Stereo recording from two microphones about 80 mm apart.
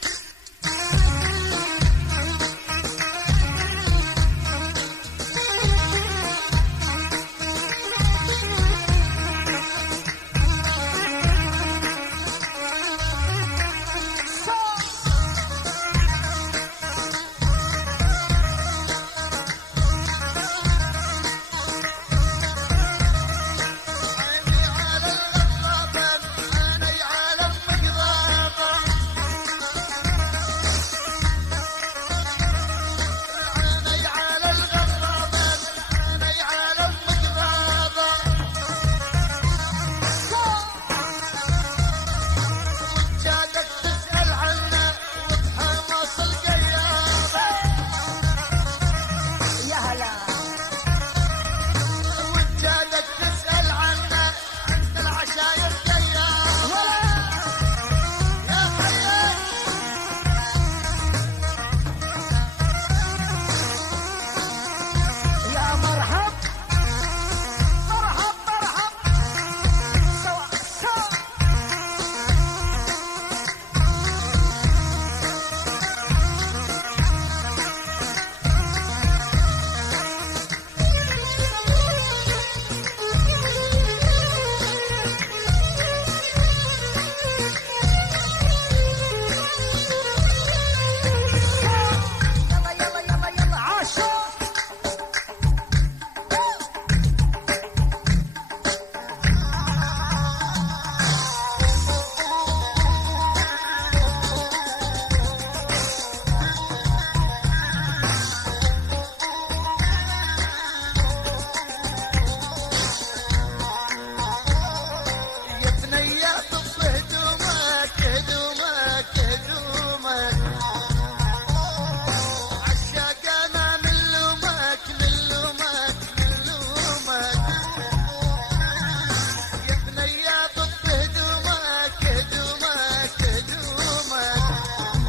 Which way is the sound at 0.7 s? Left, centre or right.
Right.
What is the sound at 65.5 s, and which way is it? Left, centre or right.
Music, right.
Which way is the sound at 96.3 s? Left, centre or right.
Right.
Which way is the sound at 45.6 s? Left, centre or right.
Right.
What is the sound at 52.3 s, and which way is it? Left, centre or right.
Music, right.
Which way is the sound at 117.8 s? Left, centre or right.
Right.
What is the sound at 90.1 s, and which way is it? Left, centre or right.
Music, right.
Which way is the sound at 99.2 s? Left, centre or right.
Right.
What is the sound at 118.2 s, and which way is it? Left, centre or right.
Music, right.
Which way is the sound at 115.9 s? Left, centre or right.
Right.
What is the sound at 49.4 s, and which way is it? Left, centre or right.
Music, right.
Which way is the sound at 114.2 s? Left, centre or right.
Right.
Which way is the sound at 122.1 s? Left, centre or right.
Right.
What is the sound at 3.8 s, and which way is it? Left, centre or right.
Music, right.